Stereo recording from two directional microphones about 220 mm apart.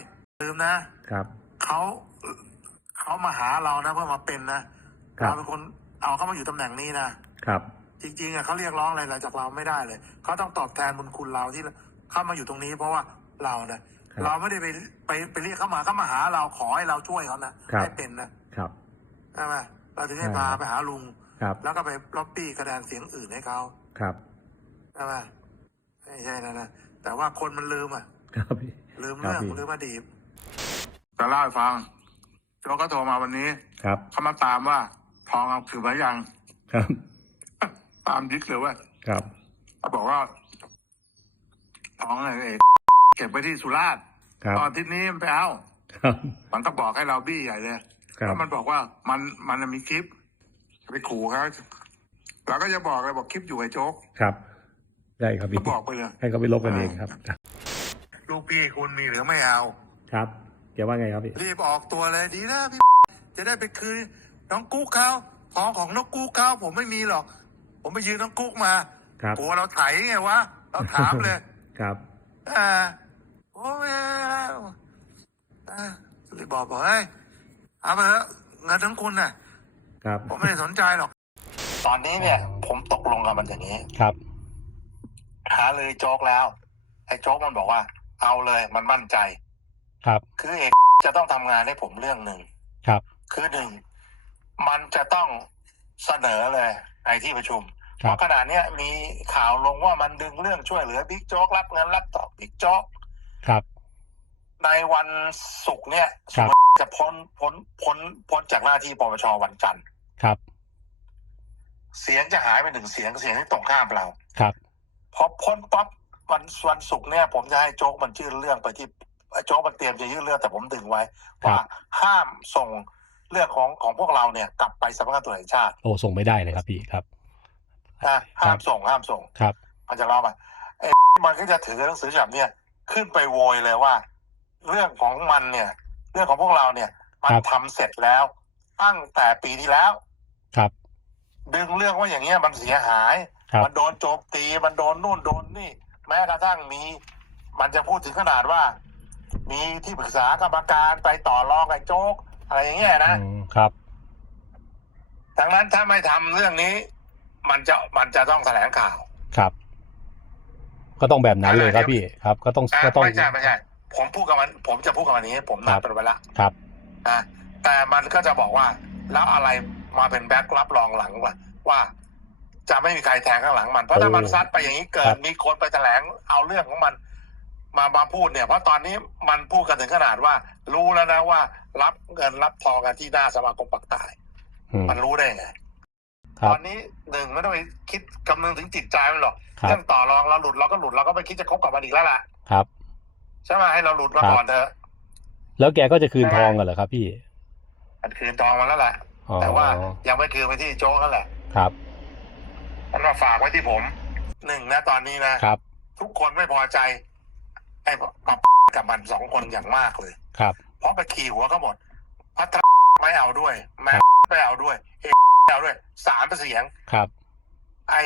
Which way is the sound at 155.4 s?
40° left (ahead or behind).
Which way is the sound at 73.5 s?
10° right (ahead or behind).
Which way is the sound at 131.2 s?
30° left (ahead or behind).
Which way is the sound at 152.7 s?
20° left (ahead or behind).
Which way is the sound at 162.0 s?
20° left (ahead or behind).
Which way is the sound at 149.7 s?
20° left (ahead or behind).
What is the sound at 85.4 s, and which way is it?
Speech, 35° left (ahead or behind).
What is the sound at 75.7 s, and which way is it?
A man's voice, 10° right (ahead or behind).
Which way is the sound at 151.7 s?
20° left (ahead or behind).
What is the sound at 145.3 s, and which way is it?
A man's voice, 30° left (ahead or behind).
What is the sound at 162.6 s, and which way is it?
A man's voice, 50° left (ahead or behind).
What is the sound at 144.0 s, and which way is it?
A man's voice, 20° left (ahead or behind).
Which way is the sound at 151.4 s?
30° left (ahead or behind).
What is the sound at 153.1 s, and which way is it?
Speech, 25° left (ahead or behind).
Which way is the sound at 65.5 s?
10° right (ahead or behind).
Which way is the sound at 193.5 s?
50° left (ahead or behind).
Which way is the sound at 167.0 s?
45° left (ahead or behind).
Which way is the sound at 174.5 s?
45° left (ahead or behind).